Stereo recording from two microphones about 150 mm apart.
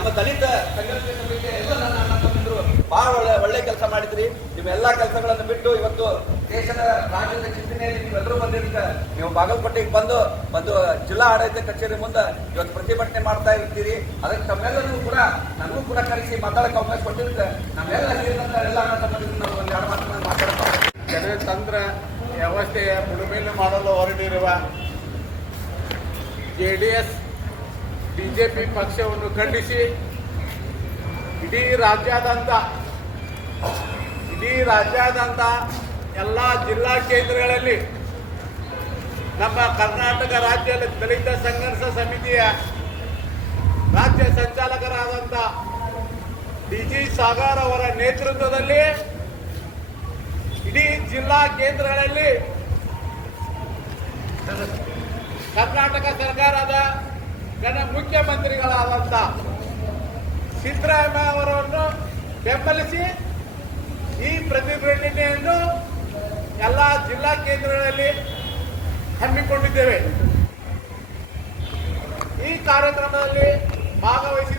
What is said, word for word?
ದಲಿತ ಸಂಘರ್ಷ ಸಮಿತಿ ಎಲ್ಲ ನನ್ನ ಅಣ್ಣ ತಮ್ಮಂದಿರು ಬಹಳ ಒಳ್ಳೆ ಒಳ್ಳೆ ಕೆಲಸ ಮಾಡಿದ್ರಿ. ನಿಮ್ಮೆಲ್ಲಾ ಕೆಲಸಗಳನ್ನು ಬಿಟ್ಟು ಇವತ್ತು ದೇಶದ ರಾಜ್ಯದ ಚಿಂತನೆಯಲ್ಲಿ ನೀವೆಲ್ಲರೂ ಬಂದಿರ್ತ ನೀವು ಬಾಗಲಕೋಟೆಗೆ ಬಂದು ಒಂದು ಜಿಲ್ಲಾ ಆಡಳಿತ ಕಚೇರಿ ಮುಂದೆ ಇವತ್ತು ಪ್ರತಿಭಟನೆ ಮಾಡ್ತಾ ಇರ್ತೀರಿ. ಅದಕ್ಕೆ ತಮ್ಮೆಲ್ಲರಿಗೂ ಕೂಡ ನನಗೂ ಕೂಡ ಕರೆಸಿ ಮಾತಾಡಕ್ಕೆ ಅವಕಾಶ ಕೊಟ್ಟಿರುತ್ತೆ. ನಮ್ಮೆಲ್ಲ ನೀರಿನಂತ ಎಲ್ಲ ಅಣ್ಣ ತಮ್ಮಂದಿರು ನಾವು ಒಂದು ಎರಡು ಮಾತನ್ನು ಮಾತಾಡ್ತಾರೆ. ಜನತಂತ್ರ ವ್ಯವಸ್ಥೆಯ ಮುಳುಮೇಲು ಮಾಡಲು ಹೊರಟಿರುವ ಜೆ ಡಿ ಎಸ್ ಬಿಜೆಪಿ ಪಕ್ಷವನ್ನು ಖಂಡಿಸಿ ಇಡೀ ರಾಜ್ಯಾದ್ಯಂತ ಇಡೀ ರಾಜ್ಯಾದ್ಯಂತ ಎಲ್ಲ ಜಿಲ್ಲಾ ಕೇಂದ್ರಗಳಲ್ಲಿ ನಮ್ಮ ಕರ್ನಾಟಕ ರಾಜ್ಯ ದಲಿತ ಸಂಘರ್ಷ ಸಮಿತಿಯ ರಾಜ್ಯ ಸಂಚಾಲಕರಾದಂಥ ಡಿ ಜಿ ಸಾಗರ್ ಅವರ ನೇತೃತ್ವದಲ್ಲಿ ಇಡೀ ಜಿಲ್ಲಾ ಕೇಂದ್ರಗಳಲ್ಲಿ ಕರ್ನಾಟಕ ಸರ್ಕಾರದ ಗಣ ಮುಖ್ಯಮಂತ್ರಿಗಳಾದಂಥ ಸಿದ್ದರಾಮಯ್ಯ ಅವರನ್ನು ಬೆಂಬಲಿಸಿ ಈ ಪ್ರತಿಭಟನೆಯನ್ನು ಎಲ್ಲ ಜಿಲ್ಲಾ ಕೇಂದ್ರಗಳಲ್ಲಿ ಹಮ್ಮಿಕೊಂಡಿದ್ದೇವೆ. ಈ ಕಾರ್ಯಕ್ರಮದಲ್ಲಿ ಭಾಗವಹಿಸಿ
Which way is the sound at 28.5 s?
20° right (ahead or behind).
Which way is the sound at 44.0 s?
20° right (ahead or behind).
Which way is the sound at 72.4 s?
20° right (ahead or behind).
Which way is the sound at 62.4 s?
25° right (ahead or behind).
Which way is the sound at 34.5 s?
15° right (ahead or behind).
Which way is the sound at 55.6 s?
40° right (ahead or behind).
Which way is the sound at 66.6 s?
25° right (ahead or behind).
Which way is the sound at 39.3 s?
15° right (ahead or behind).